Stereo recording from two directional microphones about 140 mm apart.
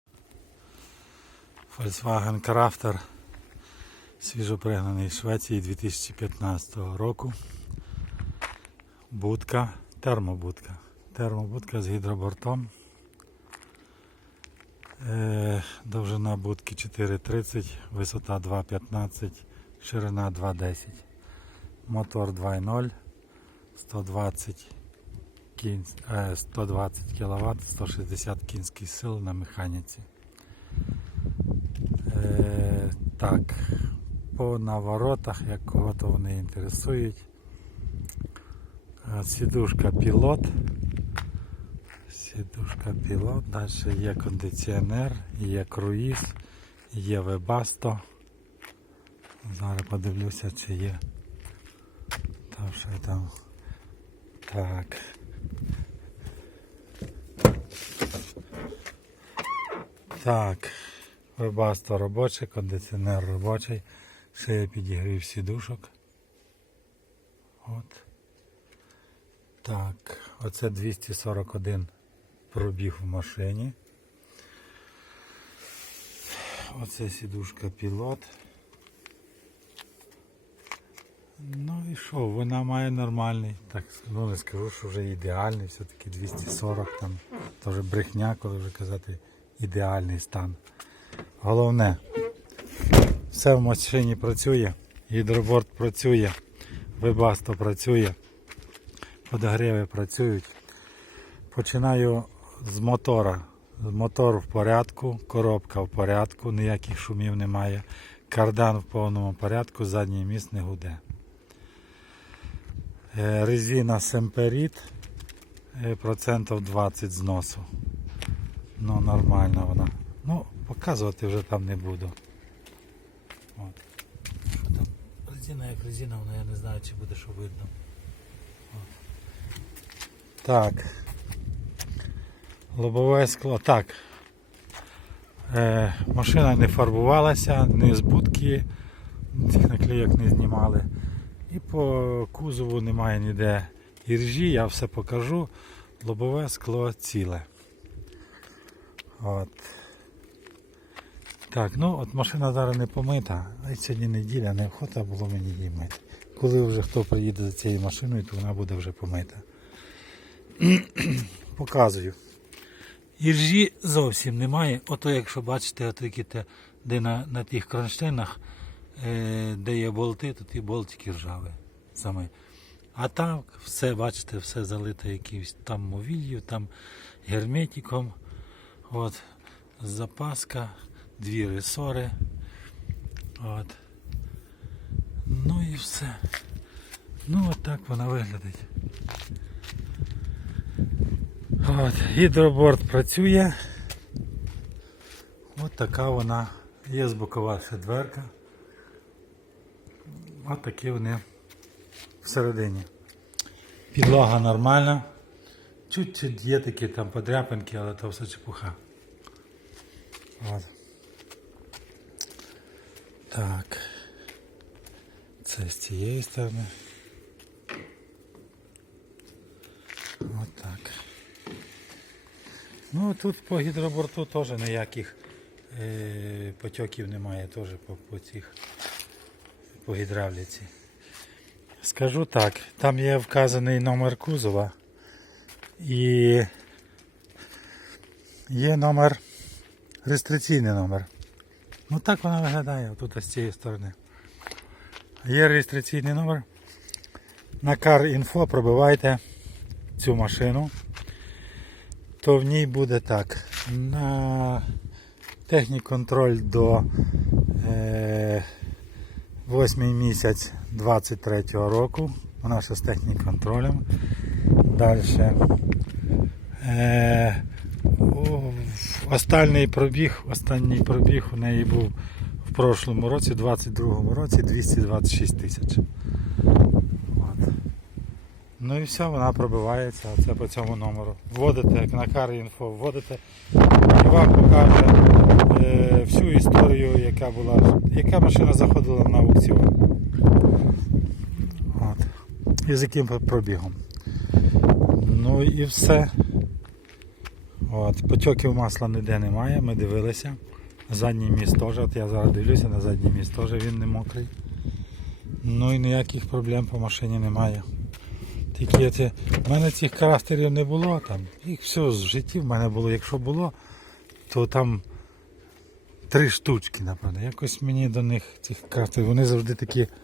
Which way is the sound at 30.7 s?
15° right (ahead or behind).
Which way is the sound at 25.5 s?
10° right (ahead or behind).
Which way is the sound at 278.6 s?
30° right (ahead or behind).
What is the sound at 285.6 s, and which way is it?
Speech, centre (ahead or behind).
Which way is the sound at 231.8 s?
10° right (ahead or behind).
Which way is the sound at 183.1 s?
Centre (ahead or behind).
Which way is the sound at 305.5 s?
50° right (ahead or behind).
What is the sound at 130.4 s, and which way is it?
Speech, 25° right (ahead or behind).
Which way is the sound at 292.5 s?
20° right (ahead or behind).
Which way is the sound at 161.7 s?
20° right (ahead or behind).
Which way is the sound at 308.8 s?
50° right (ahead or behind).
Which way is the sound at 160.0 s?
5° right (ahead or behind).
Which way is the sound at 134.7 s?
15° left (ahead or behind).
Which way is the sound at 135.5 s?
10° right (ahead or behind).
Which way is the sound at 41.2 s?
10° left (ahead or behind).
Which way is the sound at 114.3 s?
30° right (ahead or behind).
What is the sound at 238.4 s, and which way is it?
Speech, 20° right (ahead or behind).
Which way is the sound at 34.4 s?
15° right (ahead or behind).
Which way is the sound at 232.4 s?
Centre (ahead or behind).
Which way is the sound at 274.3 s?
25° right (ahead or behind).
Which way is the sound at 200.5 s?
10° right (ahead or behind).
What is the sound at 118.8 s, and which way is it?
Speech, 5° right (ahead or behind).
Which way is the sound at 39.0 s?
15° right (ahead or behind).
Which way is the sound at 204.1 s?
60° right (ahead or behind).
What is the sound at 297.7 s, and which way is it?
Speech, 45° right (ahead or behind).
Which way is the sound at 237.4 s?
20° right (ahead or behind).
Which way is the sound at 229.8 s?
5° right (ahead or behind).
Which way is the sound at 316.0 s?
20° right (ahead or behind).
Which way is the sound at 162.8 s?
5° right (ahead or behind).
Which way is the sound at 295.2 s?
35° right (ahead or behind).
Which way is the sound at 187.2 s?
10° right (ahead or behind).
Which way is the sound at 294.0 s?
30° right (ahead or behind).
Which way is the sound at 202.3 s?
25° right (ahead or behind).